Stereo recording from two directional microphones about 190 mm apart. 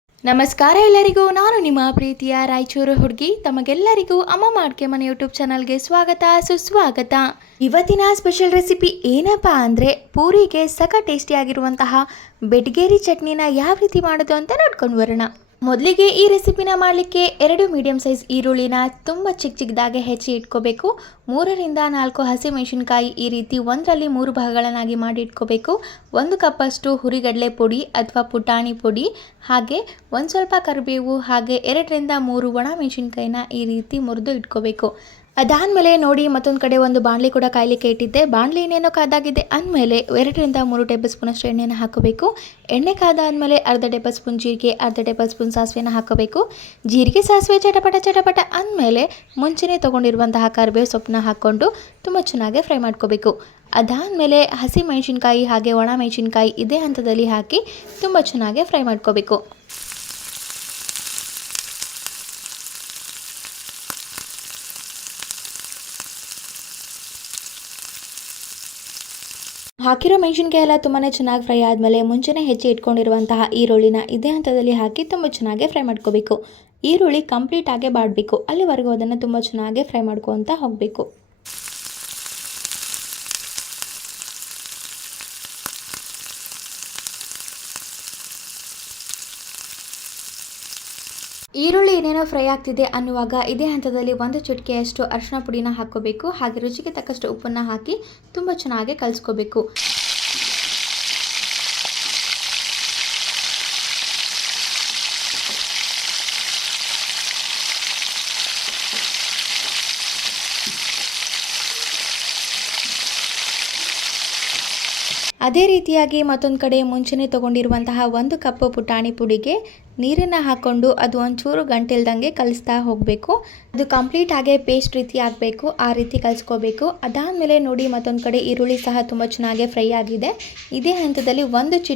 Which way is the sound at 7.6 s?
35° left (ahead or behind).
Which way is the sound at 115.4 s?
40° left (ahead or behind).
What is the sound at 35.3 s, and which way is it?
A woman's voice, 40° left (ahead or behind).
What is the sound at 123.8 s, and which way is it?
A woman's voice, 35° left (ahead or behind).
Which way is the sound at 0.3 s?
50° left (ahead or behind).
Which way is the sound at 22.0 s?
25° left (ahead or behind).